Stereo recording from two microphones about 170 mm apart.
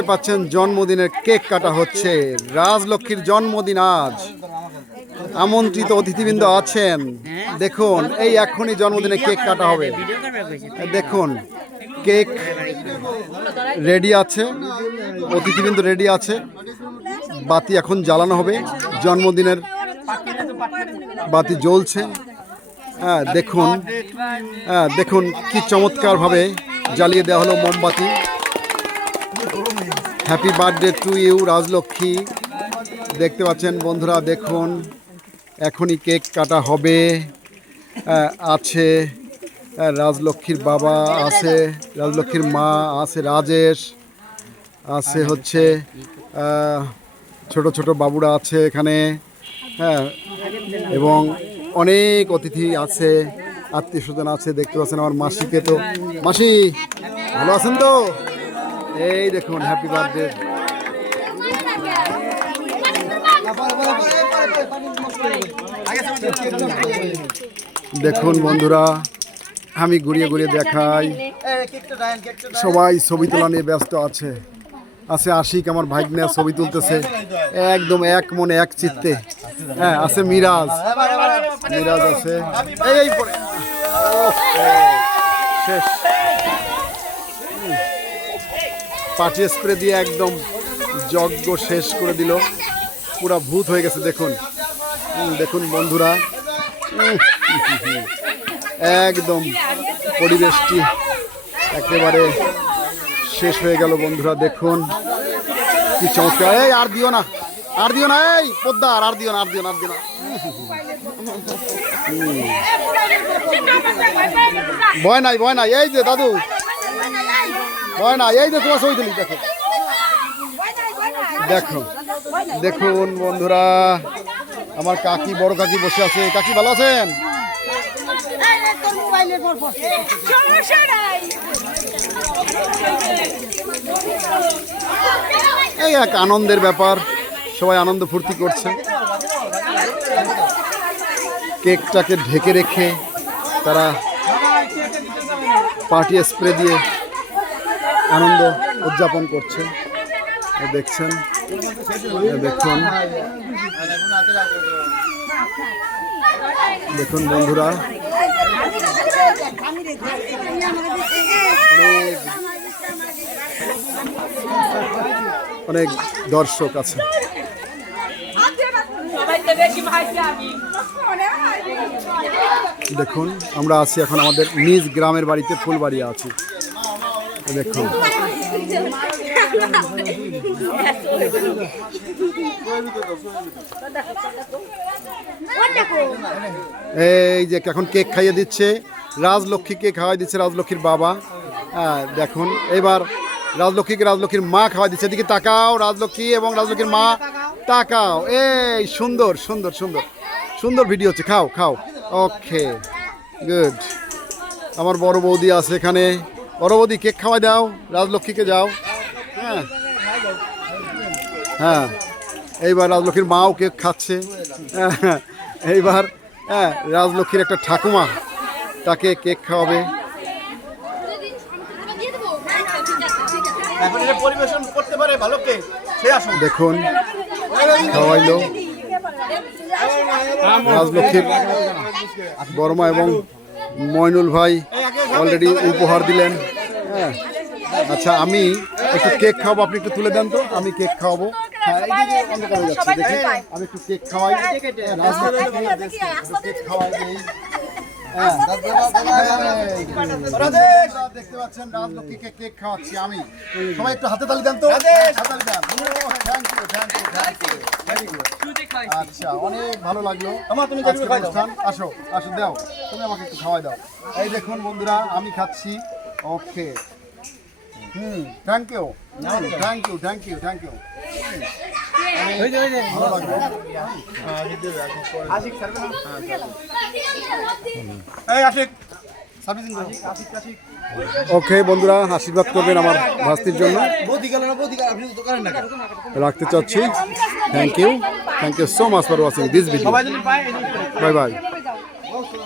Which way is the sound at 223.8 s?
20° left (ahead or behind).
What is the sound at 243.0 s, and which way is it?
Speech, 20° left (ahead or behind).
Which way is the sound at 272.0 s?
70° right (ahead or behind).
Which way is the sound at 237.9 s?
Centre (ahead or behind).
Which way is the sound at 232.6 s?
Centre (ahead or behind).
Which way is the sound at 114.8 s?
Centre (ahead or behind).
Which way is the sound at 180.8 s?
65° left (ahead or behind).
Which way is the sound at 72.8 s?
20° right (ahead or behind).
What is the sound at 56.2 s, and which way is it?
Speech, 30° left (ahead or behind).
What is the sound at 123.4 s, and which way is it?
Speech, 5° right (ahead or behind).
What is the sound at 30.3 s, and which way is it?
Speech, centre (ahead or behind).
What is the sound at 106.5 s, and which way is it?
Speech, 15° left (ahead or behind).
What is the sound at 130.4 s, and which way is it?
Speech, 90° right.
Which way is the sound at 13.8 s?
5° left (ahead or behind).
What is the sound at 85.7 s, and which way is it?
Speech, 10° right (ahead or behind).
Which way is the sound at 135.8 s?
Centre (ahead or behind).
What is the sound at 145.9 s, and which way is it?
Speech, 5° left (ahead or behind).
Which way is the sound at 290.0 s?
5° right (ahead or behind).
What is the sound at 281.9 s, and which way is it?
Speech, 5° right (ahead or behind).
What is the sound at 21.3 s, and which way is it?
Speech, centre (ahead or behind).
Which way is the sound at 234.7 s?
35° left (ahead or behind).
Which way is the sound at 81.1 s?
50° left (ahead or behind).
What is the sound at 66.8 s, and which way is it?
Speech, 65° right (ahead or behind).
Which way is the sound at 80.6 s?
20° left (ahead or behind).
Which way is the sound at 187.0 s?
5° left (ahead or behind).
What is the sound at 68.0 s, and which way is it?
Speech, 5° right (ahead or behind).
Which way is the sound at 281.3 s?
15° right (ahead or behind).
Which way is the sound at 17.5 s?
Centre (ahead or behind).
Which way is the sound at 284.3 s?
60° right (ahead or behind).